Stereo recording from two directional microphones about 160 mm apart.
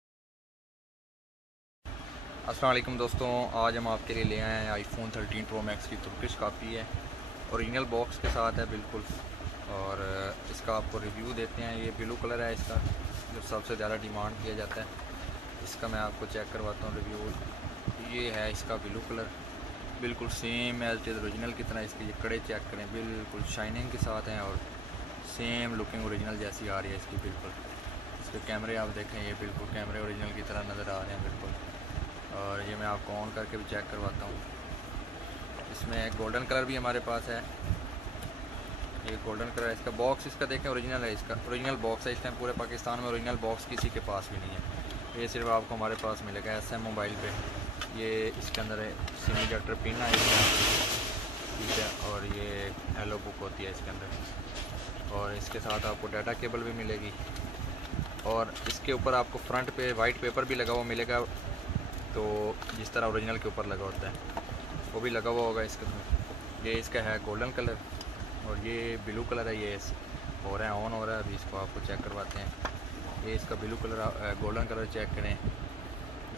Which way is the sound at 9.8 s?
Centre (ahead or behind).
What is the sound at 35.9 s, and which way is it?
Speech, centre (ahead or behind).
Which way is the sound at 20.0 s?
5° right (ahead or behind).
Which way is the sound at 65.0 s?
Centre (ahead or behind).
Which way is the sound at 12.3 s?
5° left (ahead or behind).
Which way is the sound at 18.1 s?
5° left (ahead or behind).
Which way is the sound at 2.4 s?
5° right (ahead or behind).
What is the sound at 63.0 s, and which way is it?
Speech, centre (ahead or behind).